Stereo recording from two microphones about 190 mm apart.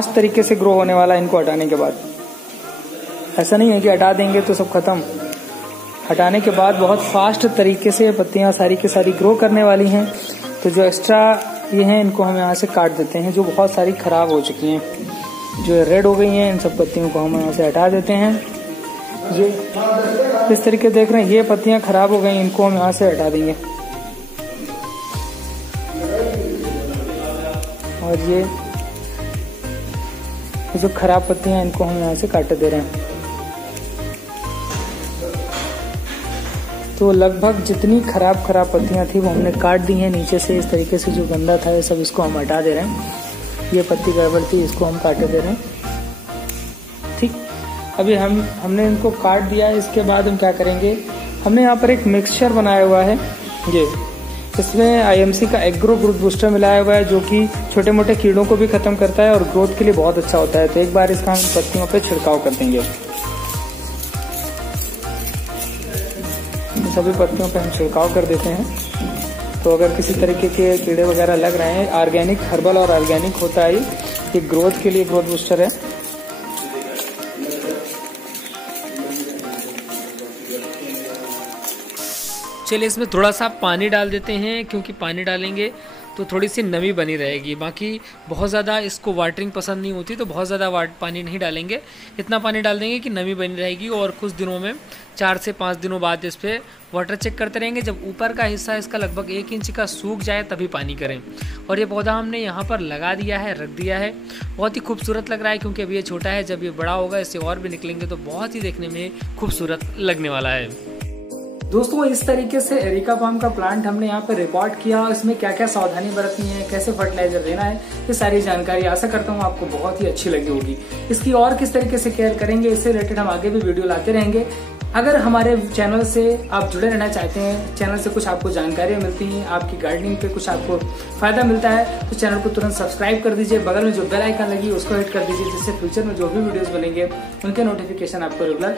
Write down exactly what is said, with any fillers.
इस तरीके से ग्रो होने वाला है इनको हटाने के बाद। ऐसा नहीं है कि हटा देंगे तो सब खत्म। हटाने के बाद बहुत फास्ट तरीके से पत्तियां सारी की सारी ग्रो करने वाली हैं। तो जो एक्स्ट्रा ये हैं इनको हम यहाँ से काट देते हैं, जो बहुत सारी खराब हो चुकी हैं, जो रेड हो गई हैं, इन सब पत्तियों को हम यहाँ से हटा देते हैं। ये इस तरीके देख रहे हैं, ये पत्तियां खराब हो गई, इनको हम यहाँ से हटा देंगे। और ये जो खराब पत्तियां हैं इनको हम यहाँ से काट दे रहे हैं। तो लगभग जितनी खराब खराब पत्तियां थी वो हमने काट दी हैं नीचे से। इस तरीके से जो गंदा था ये सब इसको हम हटा दे रहे हैं। ये पत्ती गड़बड़ थी, इसको हम काटे दे रहे हैं। ठीक, अभी हम हमने इनको काट दिया है। इसके बाद हम क्या करेंगे, हमने यहाँ पर एक मिक्सचर बनाया हुआ है। ये इसमें आईएमसी का एग्रो ग्रोथ बूस्टर मिलाया हुआ है, जो कि छोटे मोटे कीड़ों को भी खत्म करता है और ग्रोथ के लिए बहुत अच्छा होता है। तो एक बार इसका हम पत्तियों पे छिड़काव कर देंगे। सभी पत्तियों पे हम छिड़काव कर देते हैं। तो अगर किसी तरीके के कीड़े वगैरह लग रहे हैं, ऑर्गेनिक हर्बल और ऑर्गेनिक होता है, ये ग्रोथ के लिए ग्रोथ बूस्टर है। चलिए इसमें थोड़ा सा पानी डाल देते हैं, क्योंकि पानी डालेंगे तो थोड़ी सी नमी बनी रहेगी। बाकी बहुत ज़्यादा इसको वाटरिंग पसंद नहीं होती, तो बहुत ज़्यादा वाट पानी नहीं डालेंगे। इतना पानी डाल देंगे कि नमी बनी रहेगी। और कुछ दिनों में, चार से पाँच दिनों बाद इस पर वाटर चेक करते रहेंगे। जब ऊपर का हिस्सा इसका लगभग एक इंच का सूख जाए तभी पानी करें। और ये पौधा हमने यहाँ पर लगा दिया है, रख दिया है। बहुत ही खूबसूरत लग रहा है, क्योंकि अभी ये छोटा है। जब ये बड़ा होगा, इससे और भी निकलेंगे तो बहुत ही देखने में खूबसूरत लगने वाला है। दोस्तों, इस तरीके से एरिका पाम का प्लांट हमने यहाँ पे रिकॉर्ड किया। इसमें क्या क्या सावधानी बरतनी है, कैसे फर्टिलाइजर देना है, ये सारी जानकारी आशा करता हूँ आपको बहुत ही अच्छी लगी होगी। इसकी और किस तरीके से केयर करेंगे, इससे रिलेटेड हम आगे भी वीडियो लाते रहेंगे। अगर हमारे चैनल से आप जुड़े रहना चाहते हैं, चैनल से कुछ आपको जानकारियाँ मिलती हैं, आपकी गार्डनिंग पे कुछ आपको फायदा मिलता है, तो चैनल को तुरंत सब्सक्राइब कर दीजिए। बगल में जो बेल आइकन लगी उसको हिट कर दीजिए, जिससे फ्यूचर में जो भी वीडियोस बनेंगे उनके नोटिफिकेशन आपको रेगुलर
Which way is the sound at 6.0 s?
5° left (ahead or behind).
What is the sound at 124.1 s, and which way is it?
Speech, centre (ahead or behind).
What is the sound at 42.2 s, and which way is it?
Speech, 10° left (ahead or behind).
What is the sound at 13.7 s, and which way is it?
Speech, 5° left (ahead or behind).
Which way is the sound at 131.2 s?
Centre (ahead or behind).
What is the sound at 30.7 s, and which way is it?
Speech, 5° left (ahead or behind).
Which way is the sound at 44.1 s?
20° left (ahead or behind).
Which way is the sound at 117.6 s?
Centre (ahead or behind).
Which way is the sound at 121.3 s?
Centre (ahead or behind).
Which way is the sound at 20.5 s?
10° left (ahead or behind).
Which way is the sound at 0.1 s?
10° left (ahead or behind).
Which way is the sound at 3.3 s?
10° left (ahead or behind).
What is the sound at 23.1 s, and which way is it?
Speech, 10° left (ahead or behind).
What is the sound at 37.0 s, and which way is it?
Speech, 20° left (ahead or behind).